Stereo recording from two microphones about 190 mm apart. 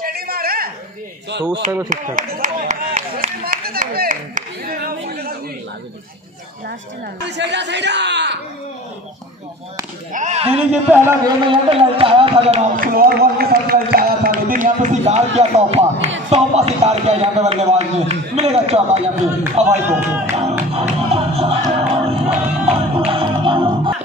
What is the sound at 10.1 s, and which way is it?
A man's voice, 35° right (ahead or behind).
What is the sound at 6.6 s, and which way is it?
Speech, 55° right (ahead or behind).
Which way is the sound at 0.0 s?
50° right (ahead or behind).